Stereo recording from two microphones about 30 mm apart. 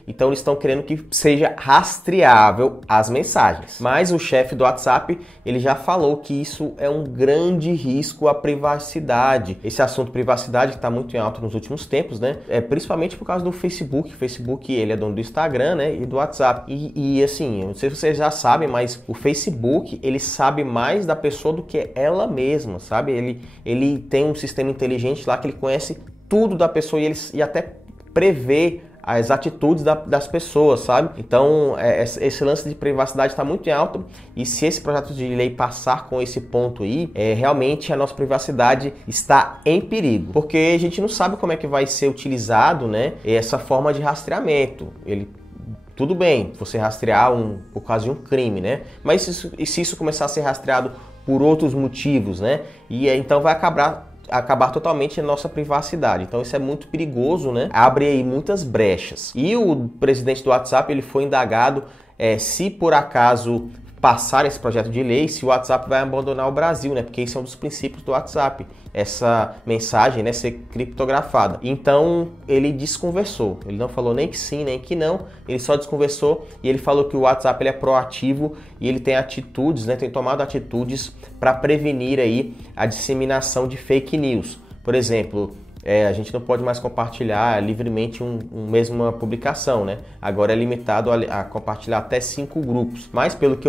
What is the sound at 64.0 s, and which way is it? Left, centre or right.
Speech, left.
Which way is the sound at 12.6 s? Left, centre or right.
Left.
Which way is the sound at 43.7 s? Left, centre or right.
Left.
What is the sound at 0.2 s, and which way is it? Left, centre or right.
Speech, left.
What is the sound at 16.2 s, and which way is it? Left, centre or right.
Speech, left.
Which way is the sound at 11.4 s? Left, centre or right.
Left.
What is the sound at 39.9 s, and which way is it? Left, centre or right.
Speech, left.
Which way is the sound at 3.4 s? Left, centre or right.
Centre.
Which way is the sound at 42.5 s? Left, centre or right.
Centre.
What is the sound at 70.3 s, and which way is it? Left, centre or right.
Speech, centre.